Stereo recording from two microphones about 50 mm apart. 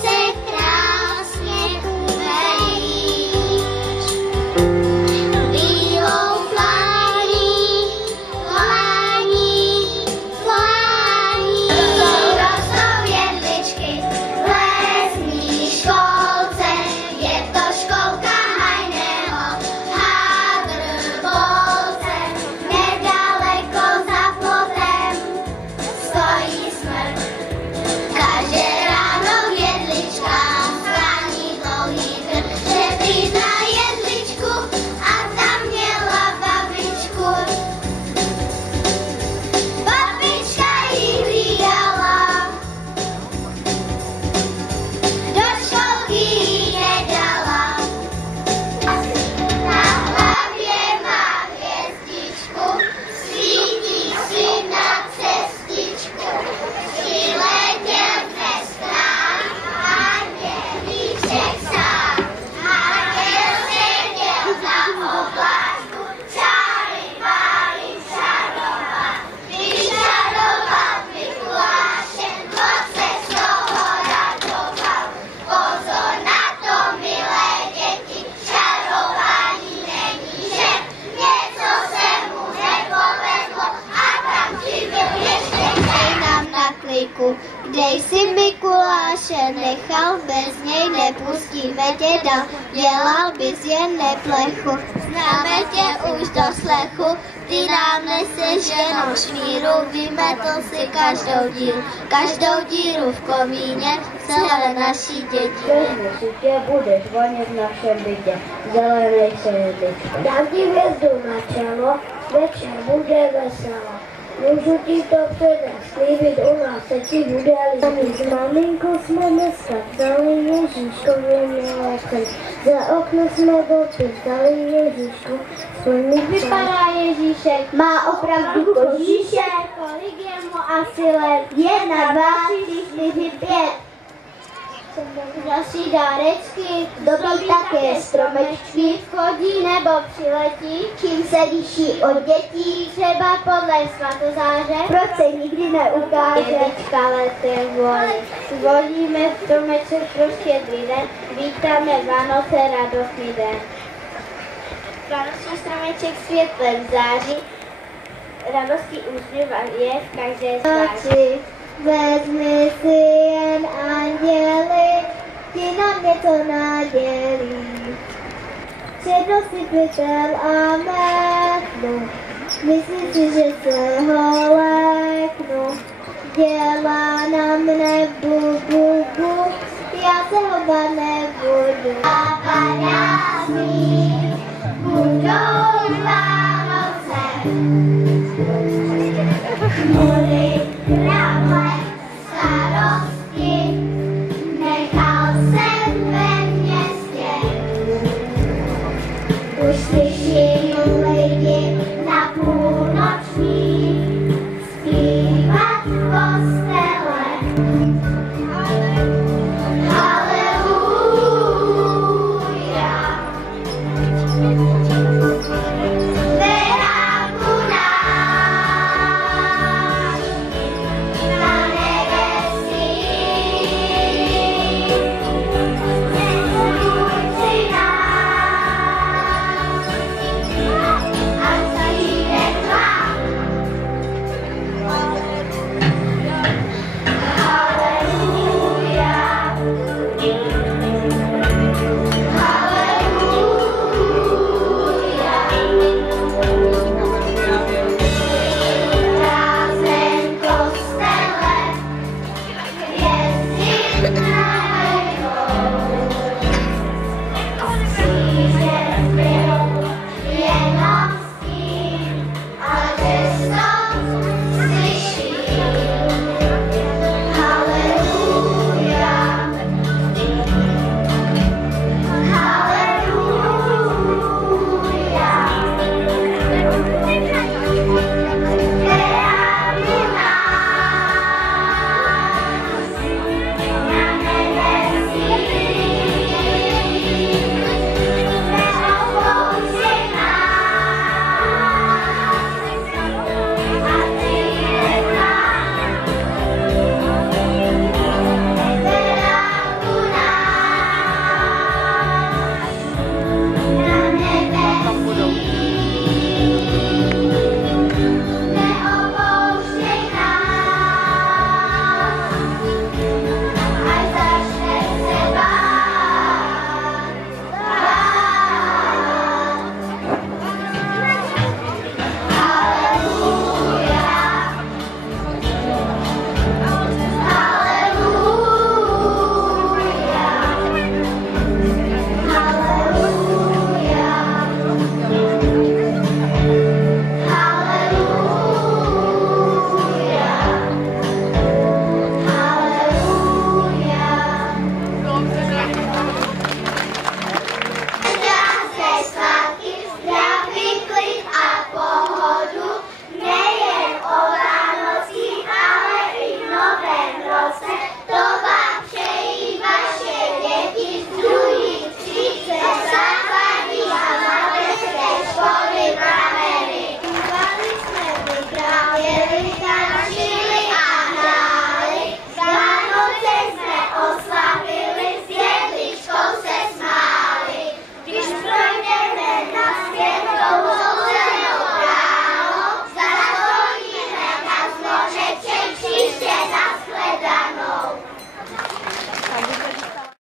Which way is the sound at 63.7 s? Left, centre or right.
Centre.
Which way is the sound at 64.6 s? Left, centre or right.
Centre.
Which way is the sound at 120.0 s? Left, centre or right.
Right.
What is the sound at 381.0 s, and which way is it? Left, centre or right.
Child singing, centre.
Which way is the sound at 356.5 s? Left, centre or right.
Centre.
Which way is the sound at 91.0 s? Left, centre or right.
Centre.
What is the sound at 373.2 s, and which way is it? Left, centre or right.
Child singing, centre.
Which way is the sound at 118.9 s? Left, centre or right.
Right.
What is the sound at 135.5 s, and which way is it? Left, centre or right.
A woman's voice, centre.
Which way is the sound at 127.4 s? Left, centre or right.
Right.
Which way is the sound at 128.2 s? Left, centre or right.
Right.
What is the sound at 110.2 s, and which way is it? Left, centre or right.
A child's voice, right.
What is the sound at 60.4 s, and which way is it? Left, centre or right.
Crowd, centre.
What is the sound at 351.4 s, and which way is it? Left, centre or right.
Choir, centre.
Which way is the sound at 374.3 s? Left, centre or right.
Left.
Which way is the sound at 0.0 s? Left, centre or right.
Right.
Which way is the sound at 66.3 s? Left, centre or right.
Centre.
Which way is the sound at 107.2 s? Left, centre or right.
Right.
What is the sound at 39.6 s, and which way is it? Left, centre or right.
Music, right.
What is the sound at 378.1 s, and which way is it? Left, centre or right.
Child singing, left.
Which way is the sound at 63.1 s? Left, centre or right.
Centre.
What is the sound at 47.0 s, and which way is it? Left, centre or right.
Music, right.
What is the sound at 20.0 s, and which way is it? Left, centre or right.
Music, centre.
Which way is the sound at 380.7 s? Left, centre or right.
Centre.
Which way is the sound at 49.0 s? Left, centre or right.
Right.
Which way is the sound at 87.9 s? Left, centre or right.
Right.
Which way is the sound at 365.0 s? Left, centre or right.
Centre.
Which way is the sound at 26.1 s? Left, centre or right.
Centre.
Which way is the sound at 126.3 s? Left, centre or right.
Right.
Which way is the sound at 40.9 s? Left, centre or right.
Left.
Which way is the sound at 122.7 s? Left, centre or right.
Right.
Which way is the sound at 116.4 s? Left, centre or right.
Right.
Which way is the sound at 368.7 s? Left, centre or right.
Centre.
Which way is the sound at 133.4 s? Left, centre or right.
Right.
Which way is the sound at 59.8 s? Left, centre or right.
Right.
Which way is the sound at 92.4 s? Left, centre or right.
Centre.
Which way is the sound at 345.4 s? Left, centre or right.
Centre.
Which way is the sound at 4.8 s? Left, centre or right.
Right.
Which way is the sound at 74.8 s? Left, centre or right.
Right.